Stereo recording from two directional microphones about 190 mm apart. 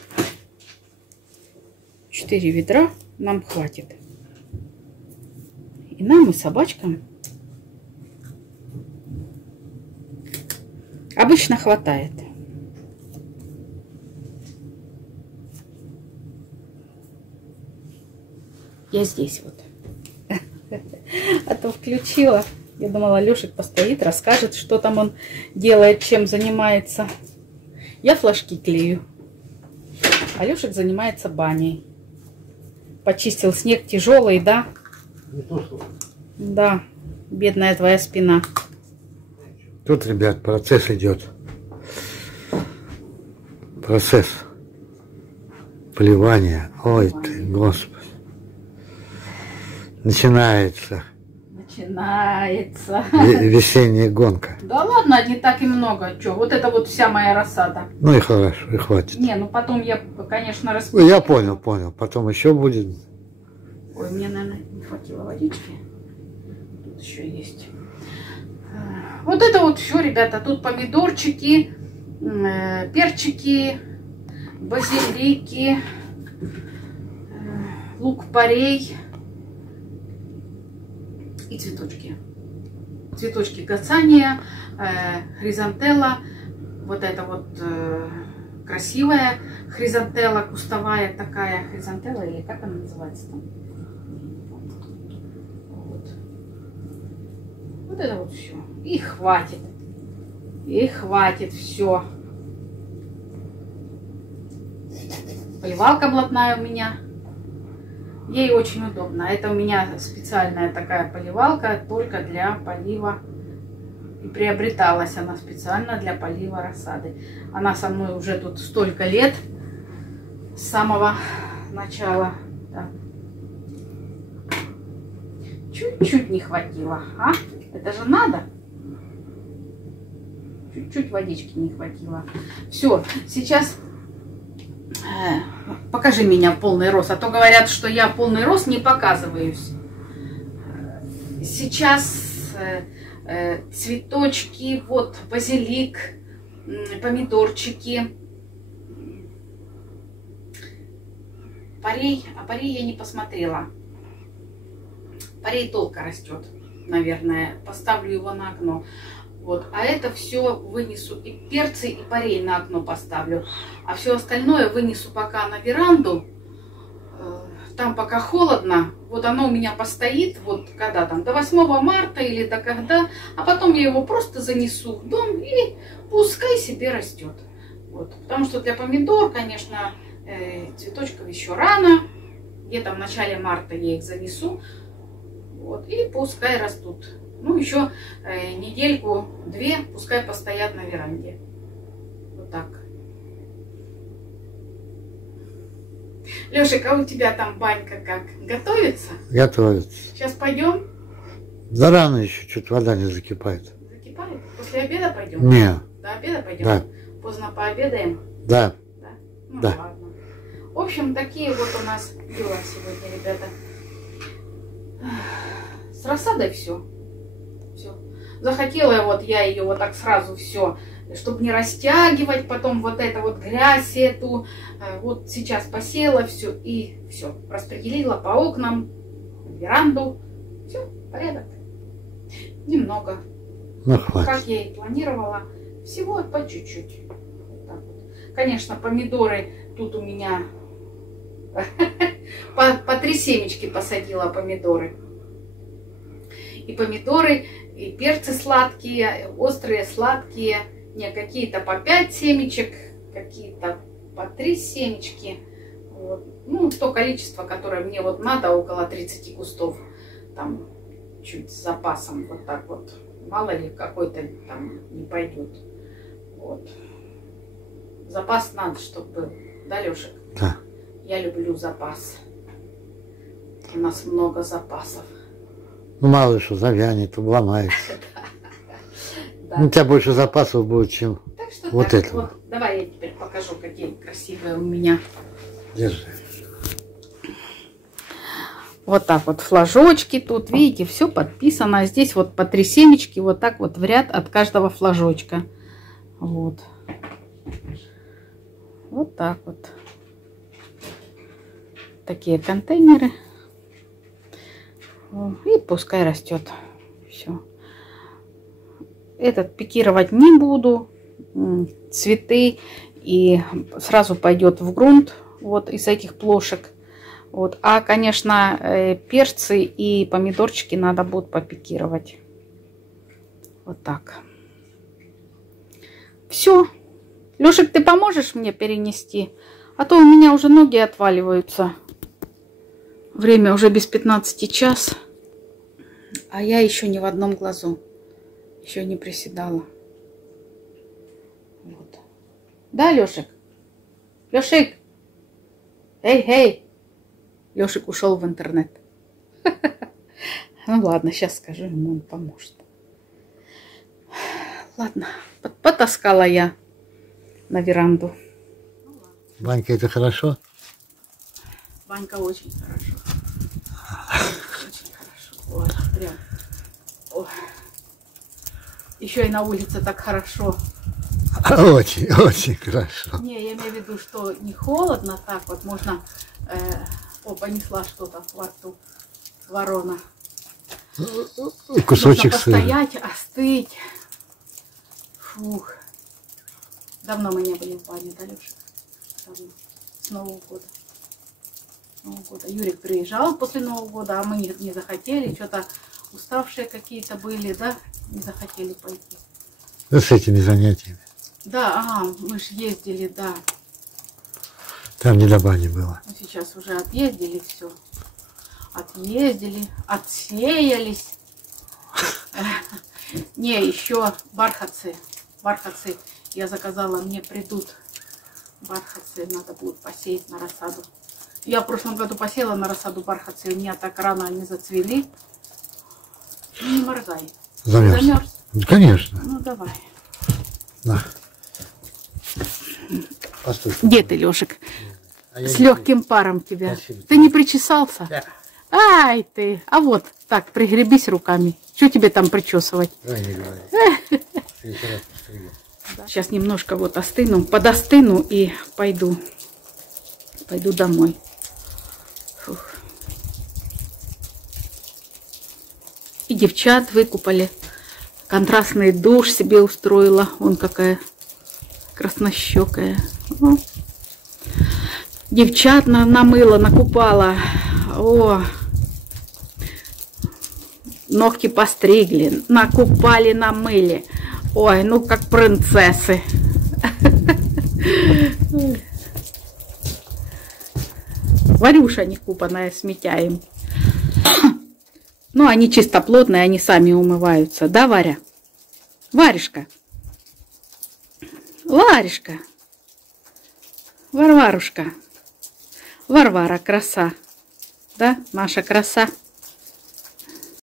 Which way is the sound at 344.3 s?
5° right (ahead or behind).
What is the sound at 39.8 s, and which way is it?
Speech, 10° right (ahead or behind).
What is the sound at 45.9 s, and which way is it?
Speech, 10° right (ahead or behind).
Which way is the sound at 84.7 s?
15° right (ahead or behind).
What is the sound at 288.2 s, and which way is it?
Speech, centre (ahead or behind).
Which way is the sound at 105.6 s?
5° right (ahead or behind).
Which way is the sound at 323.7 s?
Centre (ahead or behind).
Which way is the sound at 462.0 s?
5° right (ahead or behind).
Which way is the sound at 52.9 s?
10° right (ahead or behind).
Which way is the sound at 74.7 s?
15° right (ahead or behind).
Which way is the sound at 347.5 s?
Centre (ahead or behind).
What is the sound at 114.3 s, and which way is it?
Speech, 15° right (ahead or behind).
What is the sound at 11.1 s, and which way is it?
A woman's voice, 55° right (ahead or behind).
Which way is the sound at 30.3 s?
30° right (ahead or behind).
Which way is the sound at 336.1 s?
Centre (ahead or behind).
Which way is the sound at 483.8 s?
5° right (ahead or behind).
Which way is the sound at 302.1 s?
Centre (ahead or behind).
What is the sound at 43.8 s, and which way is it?
Speech, 10° right (ahead or behind).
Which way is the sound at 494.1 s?
Centre (ahead or behind).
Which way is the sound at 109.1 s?
10° right (ahead or behind).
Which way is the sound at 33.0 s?
30° right (ahead or behind).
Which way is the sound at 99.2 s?
5° right (ahead or behind).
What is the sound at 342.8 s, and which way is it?
Speech, centre (ahead or behind).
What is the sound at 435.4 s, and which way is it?
Speech, 20° right (ahead or behind).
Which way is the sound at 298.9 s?
Centre (ahead or behind).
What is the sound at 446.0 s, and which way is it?
Speech, 5° right (ahead or behind).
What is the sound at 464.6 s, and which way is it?
Speech, centre (ahead or behind).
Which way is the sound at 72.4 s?
15° right (ahead or behind).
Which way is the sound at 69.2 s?
15° right (ahead or behind).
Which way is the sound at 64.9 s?
10° right (ahead or behind).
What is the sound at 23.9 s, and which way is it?
Speech, 35° right (ahead or behind).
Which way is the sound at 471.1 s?
Centre (ahead or behind).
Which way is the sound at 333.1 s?
Centre (ahead or behind).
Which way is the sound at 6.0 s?
45° right (ahead or behind).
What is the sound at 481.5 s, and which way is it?
Speech, 5° right (ahead or behind).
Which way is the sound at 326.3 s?
Centre (ahead or behind).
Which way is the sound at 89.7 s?
15° right (ahead or behind).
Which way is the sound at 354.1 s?
Centre (ahead or behind).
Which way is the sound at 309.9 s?
Centre (ahead or behind).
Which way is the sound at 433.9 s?
40° right (ahead or behind).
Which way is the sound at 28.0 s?
30° right (ahead or behind).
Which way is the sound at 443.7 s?
15° right (ahead or behind).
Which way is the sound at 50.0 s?
10° right (ahead or behind).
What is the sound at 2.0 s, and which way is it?
Speech, 55° right (ahead or behind).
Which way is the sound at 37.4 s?
35° right (ahead or behind).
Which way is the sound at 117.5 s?
10° right (ahead or behind).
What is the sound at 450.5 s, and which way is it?
Speech, centre (ahead or behind).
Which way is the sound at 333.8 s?
5° left (ahead or behind).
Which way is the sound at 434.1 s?
65° right (ahead or behind).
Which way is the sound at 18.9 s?
25° right (ahead or behind).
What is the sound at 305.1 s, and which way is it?
Speech, centre (ahead or behind).